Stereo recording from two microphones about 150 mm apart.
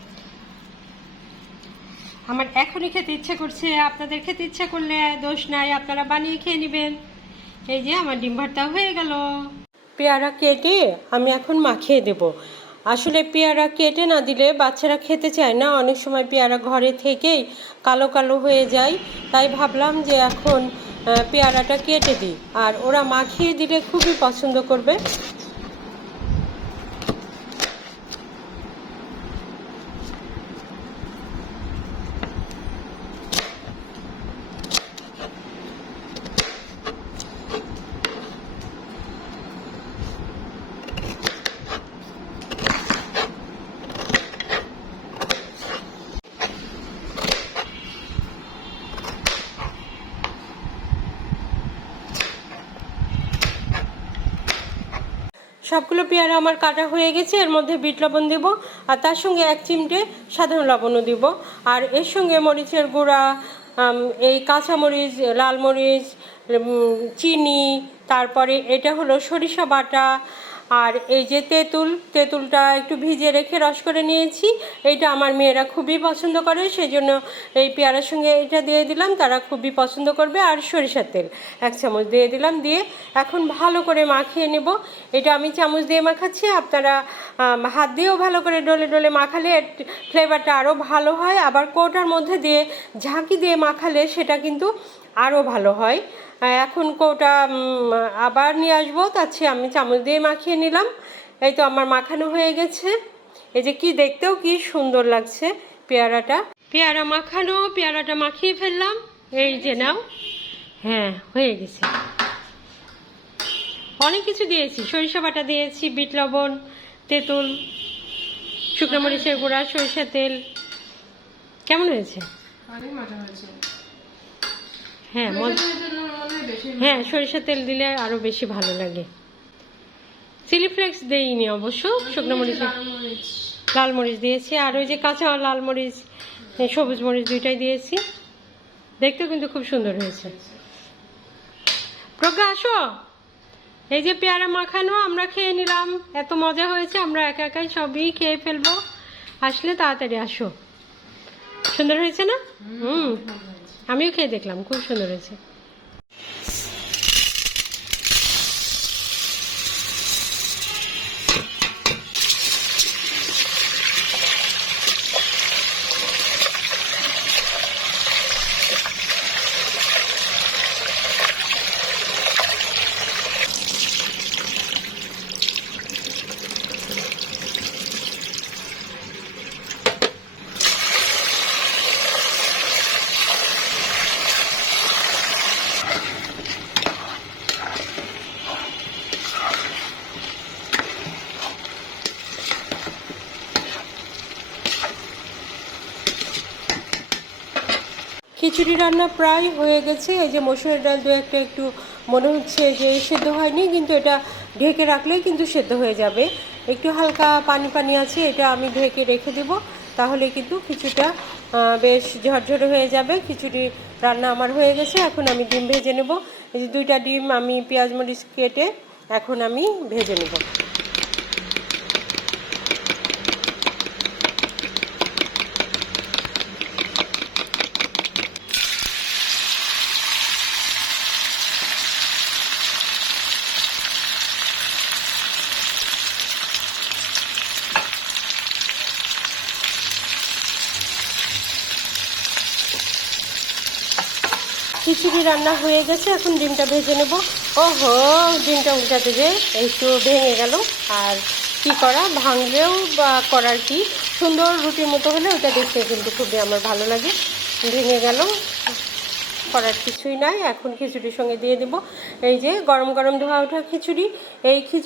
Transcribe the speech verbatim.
আমার এখনই খেতে ইচ্ছে করছে, আপনাদের খেতে ইচ্ছে করলে দোষ নাই, আপনারা বানিয়ে খেয়ে নেবেন। এই যে আমার ডিম ভর্তা হয়ে গেল। পেয়ারা কেটে আমি এখন মাখিয়ে দেব। আসলে পেয়ারা কেটে না দিলে বাচ্চারা খেতে চায় না, অনেক সময় পেয়ারা ঘরে থেকেই কালো কালো হয়ে যায়, তাই ভাবলাম যে এখন পেয়ারাটা কেটে দিই, আর ওরা মাখিয়ে দিলে খুবই পছন্দ করবে। সবগুলো পেয়ারা আমার কাটা হয়ে গেছে। এর মধ্যে বিট লবণ দেব, আর তার সঙ্গে এক চিমটে সাধারণ লবণও দিব, আর এর সঙ্গে মরিচের গুঁড়া, এই কাঁচামরিচ, লাল মরিচ, চিনি, তারপরে এটা হলো সরিষা বাটা, আর এই যে তেঁতুল, তেঁতুলটা একটু ভিজিয়ে রেখে রস করে নিয়েছি। এইটা আমার মেয়েরা খুবই পছন্দ করে, সেই জন্য এই পেয়ারার সঙ্গে এটা দিয়ে দিলাম, তারা খুবই পছন্দ করবে। আর সরিষার তেল এক চামচ দিয়ে দিলাম, দিয়ে এখন ভালো করে মাখিয়ে নেব। এটা আমি চামচ দিয়ে মাখাচ্ছি, আপনারা হাত দিয়েও ভালো করে ডলে ডলে মাখালে ফ্লেভারটা আরও ভালো হয়। আবার কৌটার মধ্যে দিয়ে ঝাঁকি দিয়ে মাখালে সেটা কিন্তু আরও ভালো হয়। এখন কৌটা আবার নিয়ে আসবো, তার চেয়ে আমি চামচ দিয়ে মাখিয়ে নিলাম। এই তো আমার মাখানো হয়ে গেছে। এই যে কি দেখতেও কি সুন্দর লাগছে পেয়ারাটা। পেয়ারা মাখানো, পেয়ারাটা মাখিয়ে ফেললাম। এই যে নাও, হ্যাঁ হয়ে গেছে। অনেক কিছু দিয়েছি, সরিষা বাটা দিয়েছি, বিট লবণ, তেঁতুল, শুকনো মরিচের গুঁড়া, সরিষা তেল। কেমন হয়েছে? অনেক মজা হয়েছে। হ্যাঁ হ্যাঁ সরিষার তেল দিলে আরো বেশি ভালো লাগে। চিলি ফ্লেক্স দেইনি অবশ্য, শুকনো মরিচ, লাল মরিচ দিয়েছি, আর ওই যে কাঁচা লাল মরিচ, সবুজ মরিচ দুইটাই দিয়েছি। দেখতেও কিন্তু খুব সুন্দর হয়েছে। প্রজ্ঞা আসো, এই যে পেয়ারা মাখানো আমরা খেয়ে নিলাম, এত মজা হয়েছে, আমরা একা একাই সবই খেয়ে ফেলবো। আসলে তাড়াতাড়ি আসো। সুন্দর হয়েছে না? হুম, আমিও খেয়ে দেখলাম, খুব সুন্দর হয়েছে। খিচুড়ি রান্না প্রায় হয়ে গেছে। এই যে মসুরের ডাল দু একটা একটু মনে হচ্ছে যে সেদ্ধ হয়নি, কিন্তু এটা ঢেকে রাখলেই কিন্তু সেদ্ধ হয়ে যাবে। একটু হালকা পানি পানি আছে, এটা আমি ঢেকে রেখে দেব, তাহলে কিন্তু খিচুড়িটা বেশ ঝরঝরে হয়ে যাবে। খিচুড়ি রান্না আমার হয়ে গেছে। এখন আমি ডিম ভেজে নেব। এই যে দুইটা ডিম আমি পেঁয়াজ মরিচ কেটে এখন আমি ভেজে নেব। খিচুড়ি রান্না হয়ে গেছে, এখন ডিমটা ভেজে নেব। ওহো, ডিমটা উল্টাতে যে একটু ভেঙে গেল, আর কি করা, ভাঙলেও বা করার কি, সুন্দর রুটির মতো হলে ওটা দেখতে কিন্তু খুবই আমার ভালো লাগে। ভেঙে গেল, করার কিছুই নাই। এখন খিচুড়ির সঙ্গে দিয়ে দেব এই যে গরম গরম ধোয়া ওঠা খিচুড়ি। এই খিচুড়ি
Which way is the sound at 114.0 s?
10° left (ahead or behind).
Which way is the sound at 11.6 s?
40° right (ahead or behind).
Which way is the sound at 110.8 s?
15° left (ahead or behind).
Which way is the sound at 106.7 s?
10° left (ahead or behind).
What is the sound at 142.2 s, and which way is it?
Speech, 10° left (ahead or behind).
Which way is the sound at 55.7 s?
10° right (ahead or behind).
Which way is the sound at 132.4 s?
10° left (ahead or behind).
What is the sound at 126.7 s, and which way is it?
Speech, 10° left (ahead or behind).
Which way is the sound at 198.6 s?
30° right (ahead or behind).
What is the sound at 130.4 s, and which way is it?
Speech, 10° left (ahead or behind).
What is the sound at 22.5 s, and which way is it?
A woman's voice, 30° right (ahead or behind).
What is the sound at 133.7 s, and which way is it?
Speech, 15° left (ahead or behind).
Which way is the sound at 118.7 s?
5° left (ahead or behind).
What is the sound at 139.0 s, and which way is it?
Speech, 15° left (ahead or behind).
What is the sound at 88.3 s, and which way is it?
A woman's voice, 10° right (ahead or behind).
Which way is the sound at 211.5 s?
20° right (ahead or behind).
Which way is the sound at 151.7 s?
10° left (ahead or behind).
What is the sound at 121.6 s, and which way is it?
Speech, 15° left (ahead or behind).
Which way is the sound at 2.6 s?
10° right (ahead or behind).